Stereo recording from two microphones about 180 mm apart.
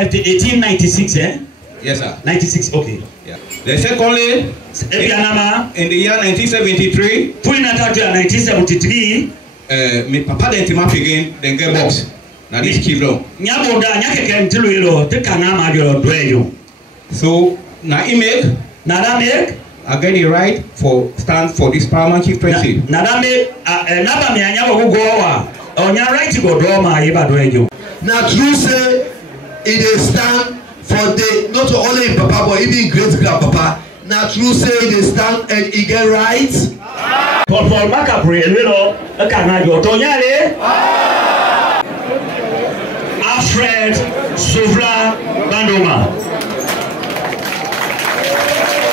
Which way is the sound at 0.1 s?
65° left (ahead or behind).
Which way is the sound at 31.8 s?
60° left (ahead or behind).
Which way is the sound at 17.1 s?
65° left (ahead or behind).